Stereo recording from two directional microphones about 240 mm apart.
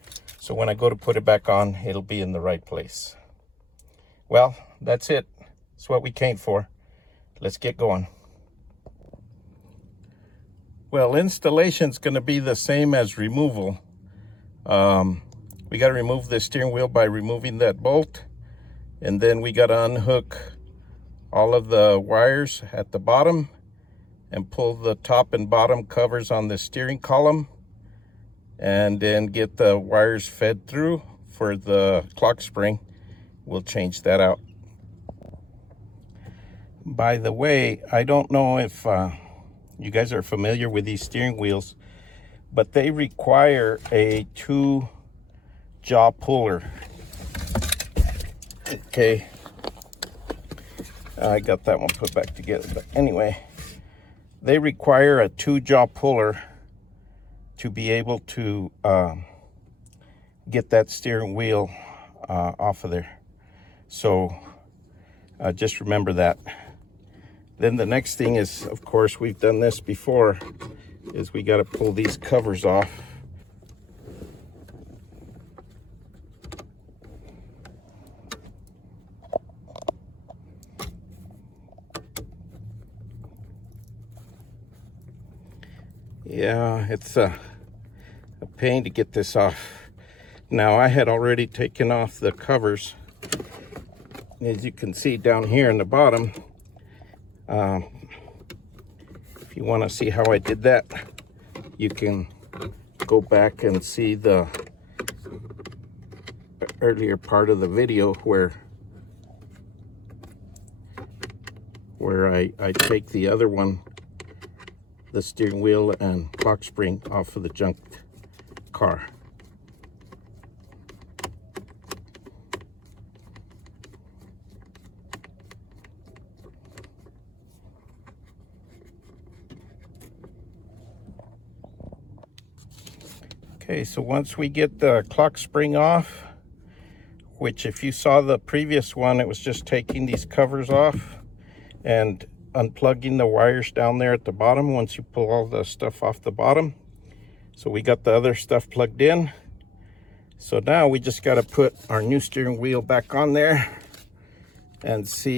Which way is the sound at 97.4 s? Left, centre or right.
Centre.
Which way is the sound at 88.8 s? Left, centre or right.
Centre.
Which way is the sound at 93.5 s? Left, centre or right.
Centre.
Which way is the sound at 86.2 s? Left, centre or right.
Centre.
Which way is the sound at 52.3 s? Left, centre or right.
Centre.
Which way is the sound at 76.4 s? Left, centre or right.
Centre.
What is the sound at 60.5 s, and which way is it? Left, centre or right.
Speech, centre.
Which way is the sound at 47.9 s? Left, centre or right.
Left.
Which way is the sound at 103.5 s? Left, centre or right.
Centre.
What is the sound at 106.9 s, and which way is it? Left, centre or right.
Speech, centre.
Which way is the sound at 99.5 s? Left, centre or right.
Centre.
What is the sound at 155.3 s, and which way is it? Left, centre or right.
Speech, centre.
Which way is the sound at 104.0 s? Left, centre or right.
Centre.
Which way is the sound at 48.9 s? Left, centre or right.
Centre.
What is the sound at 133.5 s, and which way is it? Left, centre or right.
Speech, centre.